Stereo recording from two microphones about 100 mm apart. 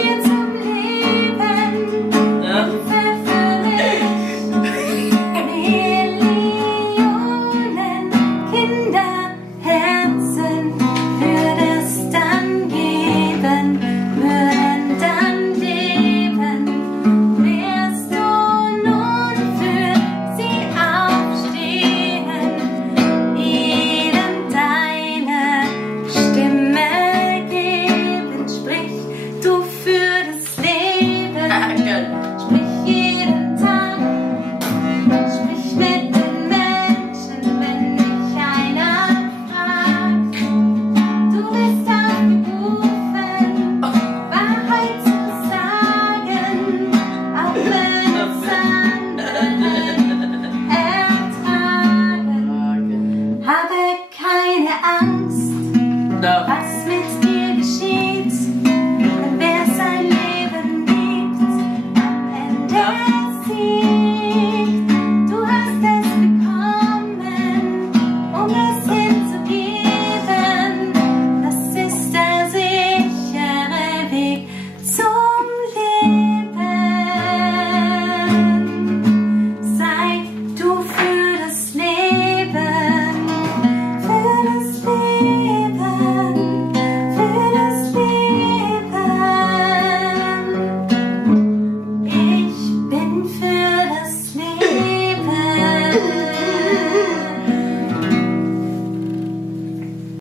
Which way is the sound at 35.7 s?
25° right (ahead or behind).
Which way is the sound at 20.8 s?
Centre (ahead or behind).